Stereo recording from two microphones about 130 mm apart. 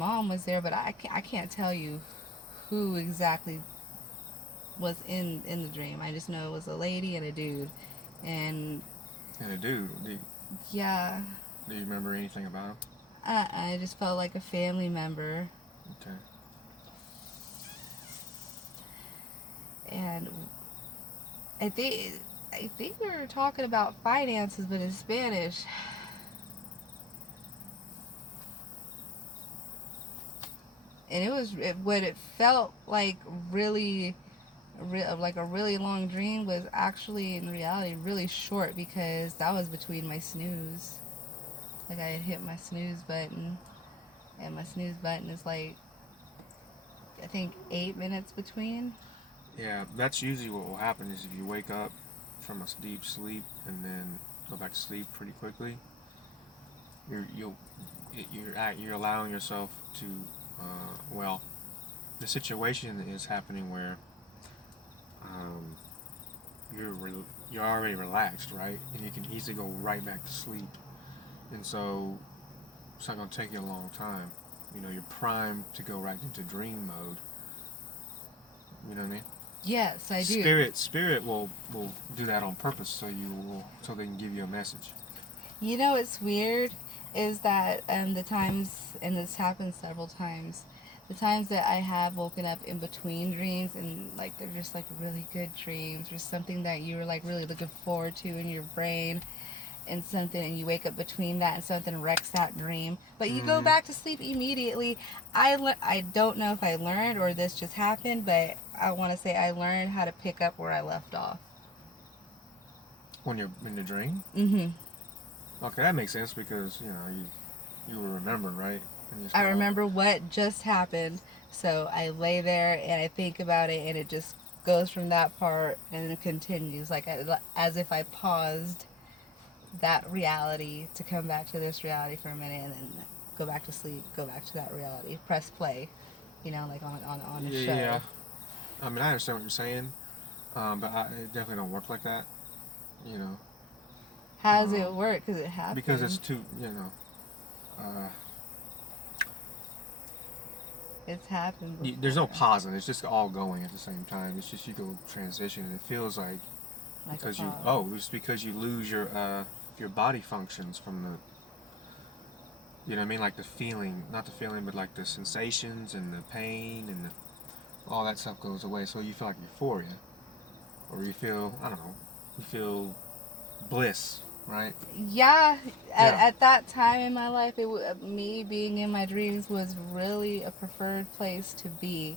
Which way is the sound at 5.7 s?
30° left (ahead or behind).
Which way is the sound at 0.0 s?
40° left (ahead or behind).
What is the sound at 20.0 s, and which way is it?
Speech, 40° left (ahead or behind).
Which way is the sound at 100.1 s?
35° left (ahead or behind).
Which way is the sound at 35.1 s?
35° left (ahead or behind).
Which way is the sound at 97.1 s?
35° left (ahead or behind).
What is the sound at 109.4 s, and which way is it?
Speech, 35° left (ahead or behind).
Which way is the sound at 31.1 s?
35° left (ahead or behind).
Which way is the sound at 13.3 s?
40° left (ahead or behind).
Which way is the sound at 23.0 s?
35° left (ahead or behind).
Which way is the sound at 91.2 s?
35° left (ahead or behind).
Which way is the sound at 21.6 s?
35° left (ahead or behind).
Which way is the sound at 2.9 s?
40° left (ahead or behind).